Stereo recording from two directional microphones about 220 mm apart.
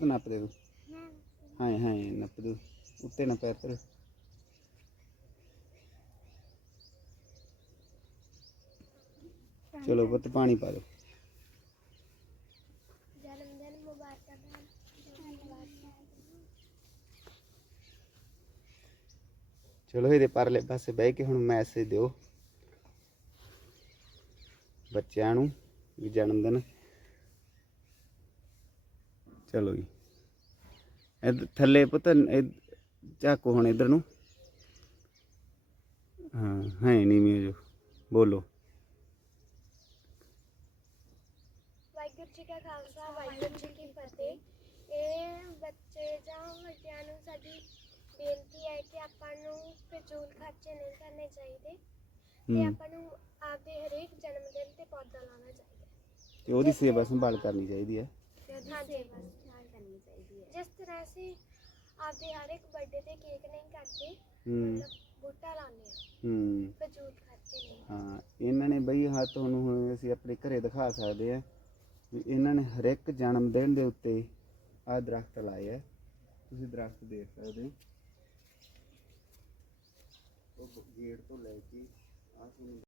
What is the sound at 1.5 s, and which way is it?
Speech, 30° left (ahead or behind).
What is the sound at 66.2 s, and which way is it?
Speech, 20° left (ahead or behind).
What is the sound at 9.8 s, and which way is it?
Speech, 30° left (ahead or behind).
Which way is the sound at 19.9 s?
5° right (ahead or behind).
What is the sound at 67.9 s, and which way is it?
Bird, 25° left (ahead or behind).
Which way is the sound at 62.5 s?
5° right (ahead or behind).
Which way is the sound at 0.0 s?
30° left (ahead or behind).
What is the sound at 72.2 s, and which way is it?
Speech, 25° left (ahead or behind).